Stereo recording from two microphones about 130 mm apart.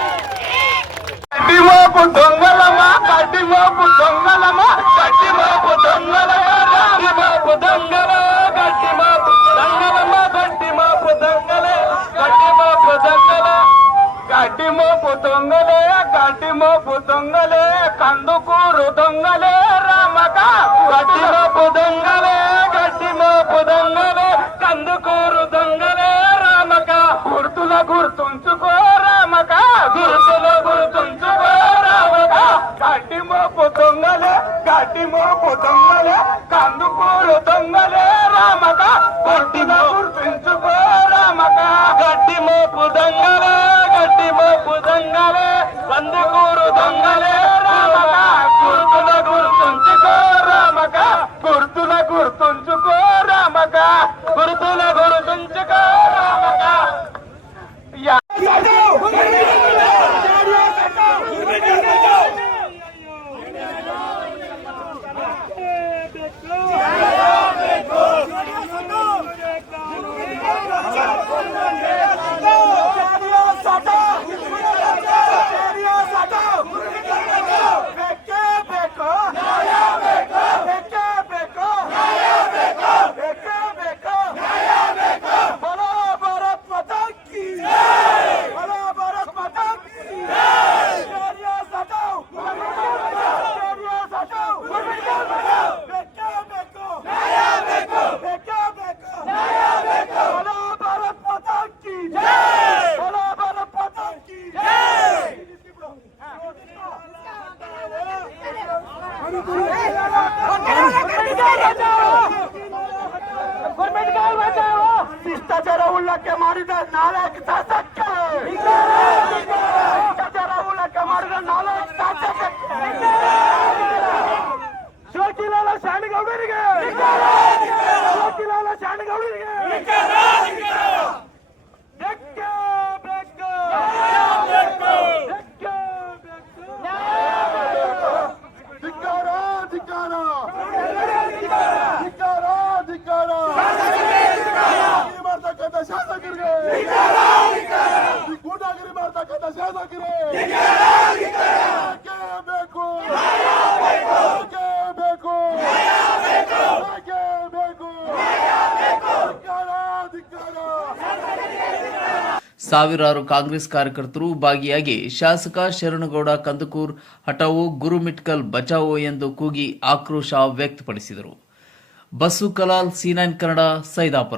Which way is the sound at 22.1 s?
Centre (ahead or behind).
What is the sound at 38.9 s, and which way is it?
Music, 15° left (ahead or behind).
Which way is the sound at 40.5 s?
20° left (ahead or behind).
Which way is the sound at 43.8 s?
10° left (ahead or behind).